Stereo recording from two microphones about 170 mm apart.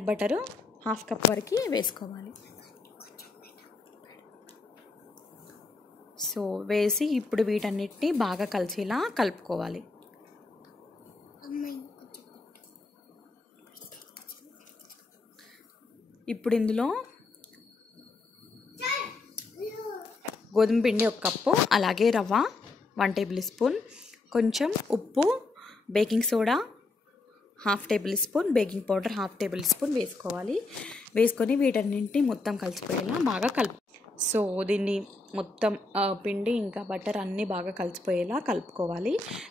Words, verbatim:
Butter half cup వరకు వేసుకోవాలి. So వేసి ఇప్పుడు వీటన్నిటిని బాగా కలిసేలా కలుపుకోవాలి. ఇప్పుడు ఇందులో గోధుమ పిండి ఒక కప్పు, అలాగే రవ్వ వన్ టేబుల్ స్పూన్, కొంచెం ఉప్పు, baking soda half table spoon, baking powder half table spoon వేసుకోవాలి. వేసుకొని వీటన్నింటినీ మొత్తం కలిసిపోయేలా బాగా కలుపు. సో దీన్ని మొత్తం పిండి ఇంకా బటర్ అన్నీ బాగా కలిసిపోయేలా కలుపుకోవాలి.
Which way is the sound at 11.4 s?
55° left (ahead or behind).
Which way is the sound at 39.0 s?
5° right (ahead or behind).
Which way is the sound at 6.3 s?
5° left (ahead or behind).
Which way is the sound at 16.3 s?
5° left (ahead or behind).